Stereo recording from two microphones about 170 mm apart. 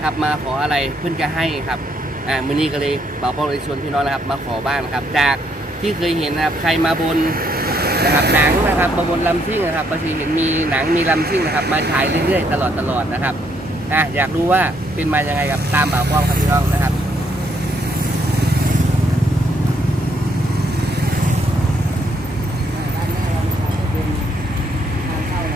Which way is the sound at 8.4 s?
10° right (ahead or behind).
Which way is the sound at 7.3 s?
60° right (ahead or behind).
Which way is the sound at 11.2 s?
70° right (ahead or behind).